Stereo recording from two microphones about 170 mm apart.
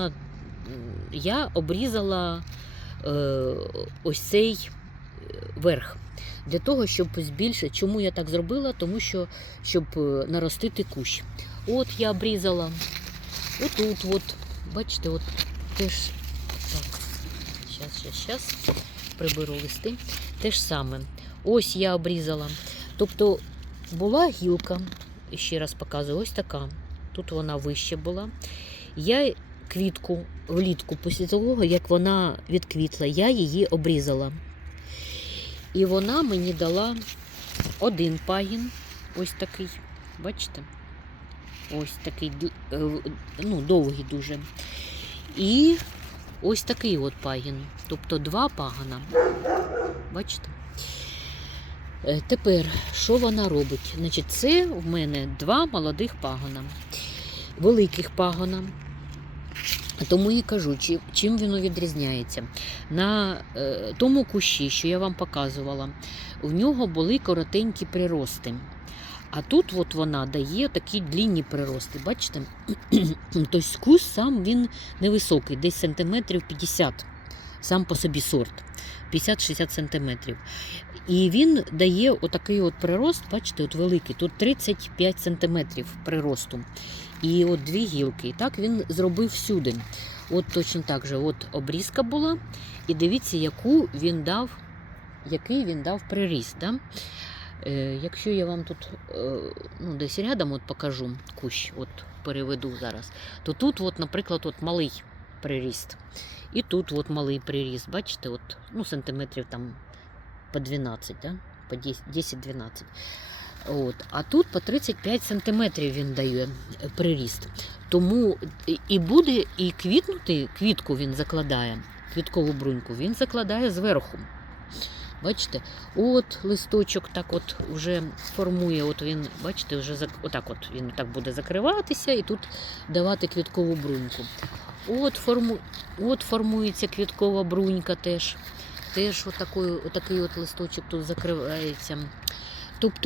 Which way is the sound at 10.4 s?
35° left (ahead or behind).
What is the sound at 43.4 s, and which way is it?
Speech, 45° left (ahead or behind).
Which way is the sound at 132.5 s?
30° left (ahead or behind).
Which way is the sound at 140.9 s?
35° left (ahead or behind).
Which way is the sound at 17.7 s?
Centre (ahead or behind).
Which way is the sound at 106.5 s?
10° left (ahead or behind).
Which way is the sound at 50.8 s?
30° left (ahead or behind).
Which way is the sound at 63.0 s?
Centre (ahead or behind).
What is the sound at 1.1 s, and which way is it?
Speech, 10° left (ahead or behind).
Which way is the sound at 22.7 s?
20° left (ahead or behind).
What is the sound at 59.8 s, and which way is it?
Speech, 25° left (ahead or behind).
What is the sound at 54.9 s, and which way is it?
Speech, centre (ahead or behind).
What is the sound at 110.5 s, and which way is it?
Speech, 35° left (ahead or behind).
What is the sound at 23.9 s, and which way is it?
Speech, 20° left (ahead or behind).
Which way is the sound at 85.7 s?
15° left (ahead or behind).